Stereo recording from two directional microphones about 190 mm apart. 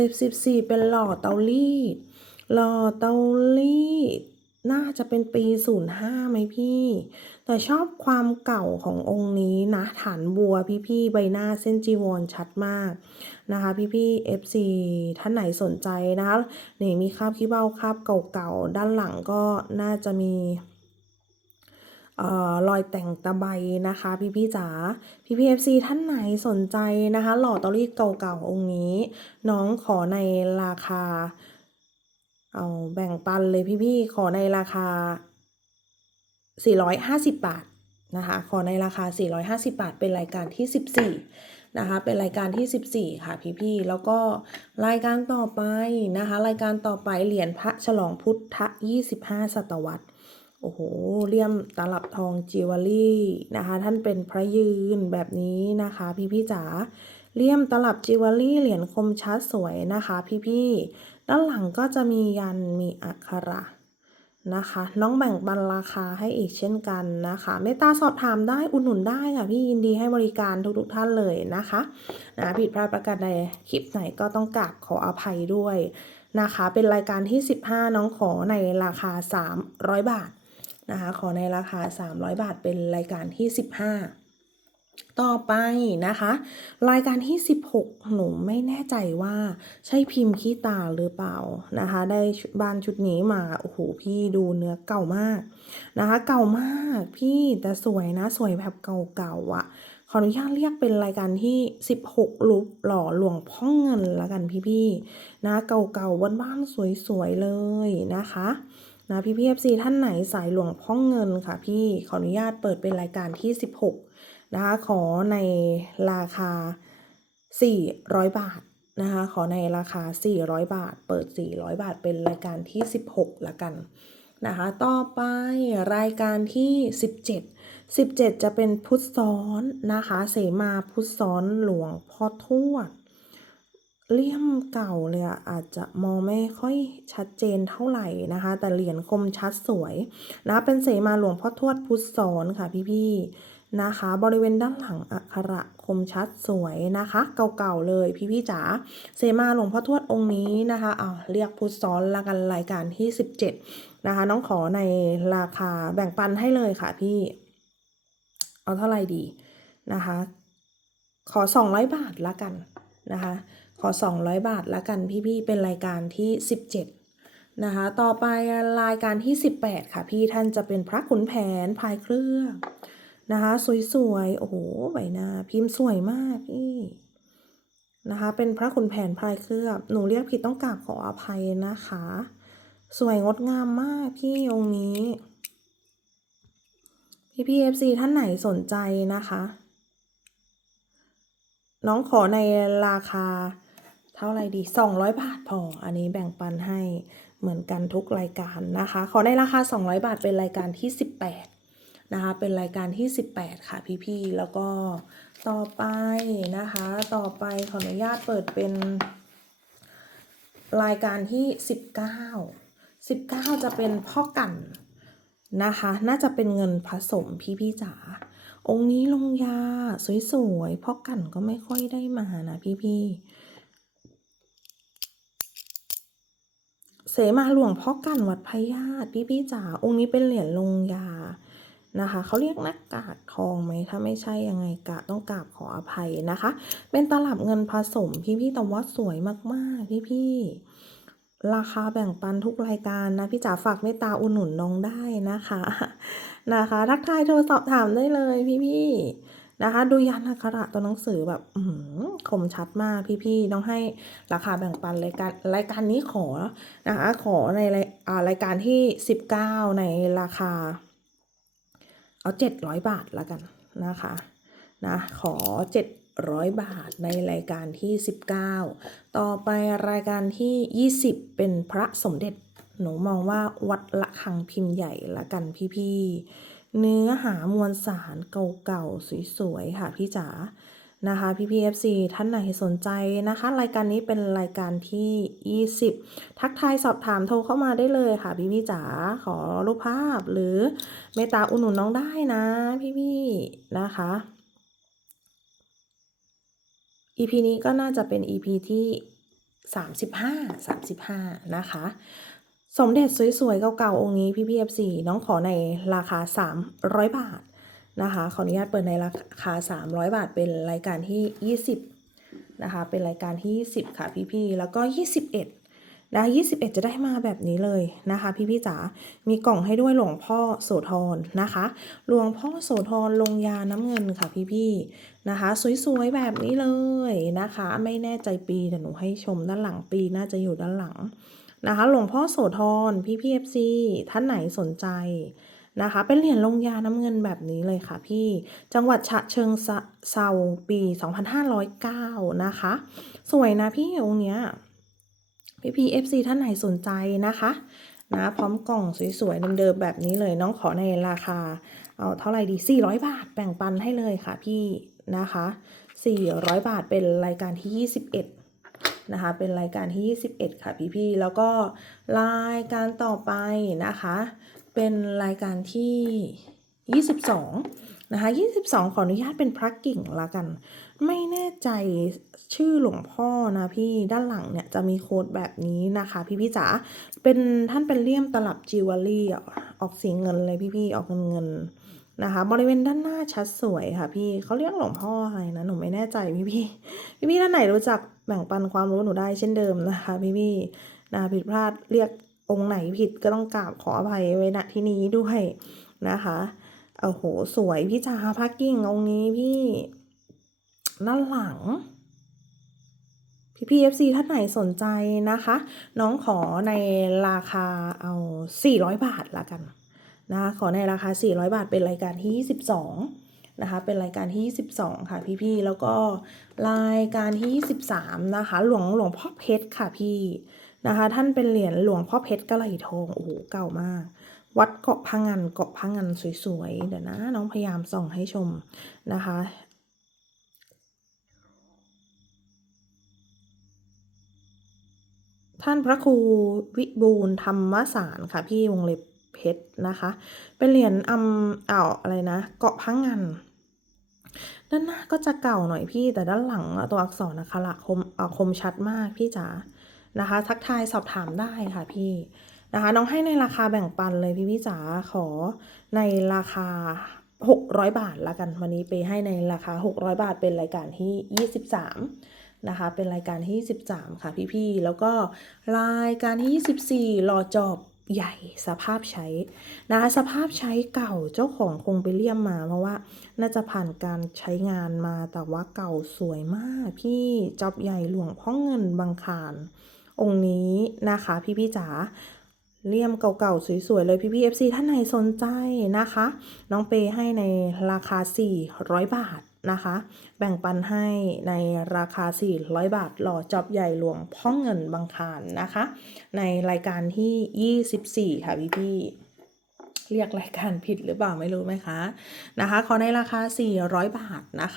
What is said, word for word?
สิบ สิบสี่เป็นหล่อเตารีดหล่อเตารีดน่าจะเป็นปีศูนย์ห้าไหมพี่แต่ชอบความเก่าขององค์นี้นะฐานบัวพี่ๆใบหน้าเส้นจีวรชัดมากนะคะพี่ๆ เอฟ ซี ท่านไหนสนใจนะคะนี่มีคราบขี้เบ้าคราบเก่าๆด้านหลังก็น่าจะมีเอ่อรอยแต่งตะไบนะคะพี่ๆจ๋าพี่ๆ เอฟ ซี ท่านไหนสนใจนะคะหล่อเตารีดเก่าๆองค์นี้น้องขอในราคาเอาแบ่งปันเลยพี่ๆขอในราคาสี่ร้อยห้าสิบบาทนะคะขอในราคาสี่ร้อยห้าสิบบาทเป็นรายการที่สิบสี่นะคะเป็นรายการที่สิบสี่ค่ะพี่ๆแล้วก็รายการต่อไปนะคะรายการต่อไปเหรียญพระฉลองพุทธยี่สิบห้าศตวรรษโอ้โหเลี่ยมตลับทองจิวเวลรี่นะคะท่านเป็นพระยืนแบบนี้นะคะพี่ๆจ๋าเลี่ยมตลับจิวเวลรี่เหรียญคมชัดสวยนะคะพี่ๆด้านหลังก็จะมียันมีอักขระนะคะน้องแบ่งปันราคาให้อีกเช่นกันนะคะเมตตาสอบถามได้อุดหนุนได้ค่ะพี่ยินดีให้บริการทุกๆท่านเลยนะคะนะผิดพลาดประการใดคลิปไหนก็ต้องกราบขออภัยด้วยนะคะเป็นรายการที่สิบห้าน้องขอในราคาสามร้อยบาทนะคะขอในราคาสามร้อยบาทเป็นรายการที่สิบห้าต่อไปนะคะรายการที่สิบหกหนูไม่แน่ใจว่าใช่พิมพ์ขี้ตาหรือเปล่านะคะได้บ้านชุดนี้มาโอ้โหพี่ดูเนื้อเก่ามากนะคะเก่ามากพี่แต่สวยนะสวยแบบเก่าๆอ่ะขออนุญาตเรียกเป็นรายการที่สิบหกรูปหล่อหลวงพ่อเงินละกันพี่ๆนะเก่าๆบ้านๆสวยๆเลยนะคะนะพี่พี่ เอฟ ซี ท่านไหนสายหลวงพ่อเงินค่ะพี่ขออนุญาตเปิดเป็นรายการที่สิบหกนะคะขอในราคาสี่ร้อยบาทนะคะขอในราคาสี่ร้อยบาทเปิดสี่ร้อยบาทเป็นรายการที่สิบหกละกันนะคะต่อไปรายการที่สิบเจ็ด สิบเจ็ดจะเป็นพุทธซ้อนนะคะเสมาพุทธซ้อนหลวงพ่อทวดเลี่ยมเก่าเลยอาจจะมองไม่ค่อยชัดเจนเท่าไหร่นะคะแต่เหรียญคมชัดสวยนะเป็นเสมาหลวงพ่อทวดพุทธซ้อนค่ะพี่ๆนะคะบริเวณด้านหลังอักขระคมชัดสวยนะคะเก่าๆเลยพี่ๆจ๋าเสมาหลวงพ่อทวดองค์นี้นะคะเอาเรียกพุทธซ้อนละกันรายการที่สิบเจ็ดนะคะน้องขอในราคาแบ่งปันให้เลยค่ะพี่เอาเท่าไหร่ดีนะคะขอสองร้อยบาทละกันนะคะขอสองร้อยบาทละกันพี่ๆเป็นรายการที่สิบเจ็ดนะคะต่อไปรายการที่สิบแปดค่ะพี่ท่านจะเป็นพระขุนแผนพายเครื่องนะคะสวยๆโอ้โหใบหน้าพิมพ์สวยมากพี่นะคะเป็นพระขุนแผนพายเครื่องหนูเรียกผิดต้องกราบขออภัยนะคะสวยงดงามมากพี่องค์นี้พี่พี่ เอฟ ซี ท่านไหนสนใจนะคะน้องขอในราคาเท่าไหร่ดีสองร้อยบาทพออันนี้แบ่งปันให้เหมือนกันทุกรายการนะคะขอในราคาสองร้อยบาทเป็นรายการที่สิบแปดนะคะเป็นรายการที่สิบแปดค่ะพี่ๆแล้วก็ต่อไปนะคะต่อไปขออนุญาตเปิดเป็นรายการที่สิบเก้า สิบเก้าจะเป็นพ่อกั่นนะคะน่าจะเป็นเงินผสมพี่ๆจ๋าองค์นี้ลงยาสวยๆพ่อกั่นก็ไม่ค่อยได้มานะพี่ๆเสมาหลวงพ่อกั่นวัดพญาตพี่ๆจ๋าองค์นี้เป็นเหรียญลงยานะคะเขาเรียกหน้ากากทองไหมถ้าไม่ใช่ยังไงกะต้องกราบขออภัยนะคะเป็นตลับเงินผสมพี่ๆแต่ว่าสวยมากๆพี่ๆราคาแบ่งปันทุกรายการนะพี่จ๋าฝากเมตตาอุดหนุนน้องได้นะคะนะคะทักทายโทรสอบถามได้เลยพี่ๆนะคะดูยันอักขระตัวหนังสือแบบอืมคมชัดมากพี่ๆต้องให้ราคาแบ่งปันรายการรายการนี้ขอนะคะขอในรายการที่สิบเก้าในราคา เอาเจ็ดร้อยบาทละกันนะคะนะขอเจ็ดร้อยบาทในรายการที่สิบเก้าต่อไปรายการที่ยี่สิบเป็นพระสมเด็จหนูมองว่าวัดละฆังพิมพ์ใหญ่ละกันพี่ๆเนื้อหามวลสารเก่าๆสวยๆค่ะพี่จ๋านะคะพี่พี เอฟ ซี ท่านไหนสนใจนะคะรายการนี้เป็นรายการที่ยี่สิบทักทายสอบถามโทรเข้ามาได้เลยค่ะพี่พี่จ๋าขอรูปภาพหรือเมตตาอุดหนุนน้องได้นะพี่พี่นะคะ อี พี นี้ก็น่าจะเป็น อี พี ที่สามสิบห้า สามสิบห้านะคะสมเด็จสวยๆเก่าๆองค์นี้พี่พี่ เอฟ ซี น้องขอในราคาสามร้อยบาทนะคะขออนุญาตเปิดในราคาสามร้อยบาทเป็นรายการที่ยี่สิบนะคะเป็นรายการที่ยี่สิบค่ะพี่ๆแล้วก็ยี่สิบเอ็ดนะยี่สิบเอ็ดจะได้มาแบบนี้เลยนะคะพี่ๆจ๋ามีกล่องให้ด้วยหลวงพ่อโสธรนะคะหลวงพ่อโสธรลงยาน้ำเงินค่ะพี่ๆนะคะสวยๆแบบนี้เลยนะคะไม่แน่ใจปีแต่หนูให้ชมด้านหลังปีน่าจะอยู่ด้านหลังนะคะหลวงพ่อโสธรพี่ๆ เอฟ ซี ท่านไหนสนใจนะคะเป็นเหรียญลงยาน้ำเงินแบบนี้เลยค่ะพี่จังหวัดฉะเชิงเทราปีสองพันห้าร้อยเก้านะคะสวยนะพี่องค์เนี้ยพี่พี่ เอฟ ซี ท่านไหนสนใจนะคะนะพร้อมกล่องสวยๆเดิมๆแบบนี้เลยน้องขอในราคาเอาเท่าไหร่ดีสี่ร้อยบาทแบ่งปันให้เลยค่ะพี่นะคะสี่ร้อยบาทเป็นรายการที่ยี่สิบเอ็ดนะคะเป็นรายการที่ยี่สิบเอ็ดค่ะพี่ๆแล้วก็รายการต่อไปนะคะเป็นรายการที่ยี่สิบสองนะคะยี่สิบสองขออนุญาตเป็นพระกิ่งละกันไม่แน่ใจชื่อหลวงพ่อนะพี่ด้านหลังเนี่ยจะมีโค้ดแบบนี้นะคะพี่พี่จ๋าเป็นท่านเป็นเลี่ยมตลับจิวเวลรี่ออกสีเงินเลยพี่พี่ออกเงินเงินนะคะบริเวณด้านหน้าชัดสวยค่ะพี่เขาเรียกหลวงพ่ออะไรนะหนูไม่แน่ใจพี่พี่พี่พี่ท่านไหนรู้จักแบ่งปันความรู้หนูได้เช่นเดิมนะคะพี่พี่นะผิดพลาดเรียกองค์ไหนผิดก็ต้องกราบขออภัยไว้ณที่นี้ด้วยนะคะโอ้โหสวยพี่จ๋าพระกิ่งองค์นี้พี่ด้านหลังพี่พี่ เอฟ ซี ท่านไหนสนใจนะคะน้องขอในราคาเอาสี่ร้อยบาทละกันนะคะขอในราคาสี่ร้อยบาทเป็นรายการที่ยี่สิบสองนะคะเป็นรายการที่ยี่สิบสองค่ะพี่พี่แล้วก็รายการที่ยี่สิบสามนะคะหลวงหลวงพ่อเพชรค่ะพี่นะคะท่านเป็นเหรียญหลวงพ่อเพชรกะไหลทองโอ้โหเก่ามากวัดเกาะพังงันเกาะพังงันสวยๆเดี๋ยวนะน้องพยายามส่องให้ชมนะคะท่านพระครูวิบูลย์ธรรมสารค่ะพี่วงเล็บเพชรนะคะเป็นเหรียญอัมอ่าวอะไรนะเกาะพังงันด้านหน้าก็จะเก่าหน่อยพี่แต่ด้านหลังตัวอักษรนะคะละคมคมชัดมากพี่จ๋านะคะทักทายสอบถามได้ค่ะพี่นะคะน้องให้ในราคาแบ่งปันเลยพี่พี่จ๋าขอในราคาหกร้อยบาทละกันวันนี้ไปให้ในราคาหกร้อยบาทเป็นรายการที่ยี่สิบสามนะคะเป็นรายการที่ยี่สิบสามค่ะพี่พี่แล้วก็รายการที่ยี่สิบสี่หล่อจอบใหญ่สภาพใช้นะคะสภาพใช้เก่าเจ้าของคงไปเลี่ยมมาเพราะว่าน่าจะผ่านการใช้งานมาแต่ว่าเก่าสวยมากพี่จอบใหญ่หลวงพ่อเงินบางคารองค์นี้นะคะพี่พี่จ๋าเลี่ยมเก่าๆสวยๆเลยพี่พี่ เอฟ ซี ท่านไหนสนใจนะคะน้องเปให้ในราคาสี่ร้อยบาทนะคะแบ่งปันให้ในราคาสี่ร้อยบาทหล่อจอบใหญ่หลวงพ่อเงินบางคารนะคะในรายการที่ยี่สิบสี่ค่ะพี่พี่เรียกรายการผิดหรือเปล่าไม่รู้ไหมคะนะคะขอในราคาสี่ร้อยบาทนะคะ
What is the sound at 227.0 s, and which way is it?
A woman's voice, 10° right (ahead or behind).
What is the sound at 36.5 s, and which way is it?
A woman's voice, 5° right (ahead or behind).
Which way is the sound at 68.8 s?
10° right (ahead or behind).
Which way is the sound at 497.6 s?
5° right (ahead or behind).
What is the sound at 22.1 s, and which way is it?
Speech, 10° right (ahead or behind).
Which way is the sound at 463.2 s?
5° right (ahead or behind).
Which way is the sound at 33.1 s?
10° right (ahead or behind).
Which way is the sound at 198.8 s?
10° right (ahead or behind).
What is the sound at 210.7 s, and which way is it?
A woman's voice, 15° right (ahead or behind).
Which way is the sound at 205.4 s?
15° right (ahead or behind).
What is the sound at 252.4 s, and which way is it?
Speech, 10° right (ahead or behind).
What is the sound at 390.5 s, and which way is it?
Speech, 10° right (ahead or behind).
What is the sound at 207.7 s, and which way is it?
A woman's voice, 10° right (ahead or behind).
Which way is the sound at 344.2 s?
10° right (ahead or behind).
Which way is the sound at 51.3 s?
10° right (ahead or behind).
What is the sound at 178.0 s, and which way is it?
A woman's voice, 15° right (ahead or behind).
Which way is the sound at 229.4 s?
10° right (ahead or behind).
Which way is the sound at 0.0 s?
10° right (ahead or behind).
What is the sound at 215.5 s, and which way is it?
A woman's voice, 10° right (ahead or behind).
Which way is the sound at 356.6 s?
5° right (ahead or behind).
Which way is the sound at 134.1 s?
10° right (ahead or behind).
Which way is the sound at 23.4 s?
10° right (ahead or behind).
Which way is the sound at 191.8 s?
10° right (ahead or behind).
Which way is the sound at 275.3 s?
10° right (ahead or behind).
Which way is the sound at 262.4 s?
10° right (ahead or behind).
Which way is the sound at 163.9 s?
5° right (ahead or behind).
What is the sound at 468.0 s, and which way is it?
Speech, 10° right (ahead or behind).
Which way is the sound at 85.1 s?
Centre (ahead or behind).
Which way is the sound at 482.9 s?
10° right (ahead or behind).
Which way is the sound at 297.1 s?
10° right (ahead or behind).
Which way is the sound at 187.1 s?
10° right (ahead or behind).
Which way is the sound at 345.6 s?
5° right (ahead or behind).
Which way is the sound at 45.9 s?
5° left (ahead or behind).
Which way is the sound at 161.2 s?
10° right (ahead or behind).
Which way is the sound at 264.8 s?
10° right (ahead or behind).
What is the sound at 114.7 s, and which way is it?
Speech, 10° right (ahead or behind).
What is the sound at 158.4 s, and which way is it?
A woman's voice, 10° right (ahead or behind).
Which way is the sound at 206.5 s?
15° right (ahead or behind).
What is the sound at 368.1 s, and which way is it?
A woman's voice, 5° right (ahead or behind).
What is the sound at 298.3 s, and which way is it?
A woman's voice, 10° right (ahead or behind).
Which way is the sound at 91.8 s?
10° right (ahead or behind).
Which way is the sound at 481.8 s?
10° right (ahead or behind).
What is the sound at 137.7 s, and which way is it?
A woman's voice, 10° right (ahead or behind).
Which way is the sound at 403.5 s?
10° right (ahead or behind).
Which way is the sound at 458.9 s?
5° right (ahead or behind).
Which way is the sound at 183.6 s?
15° right (ahead or behind).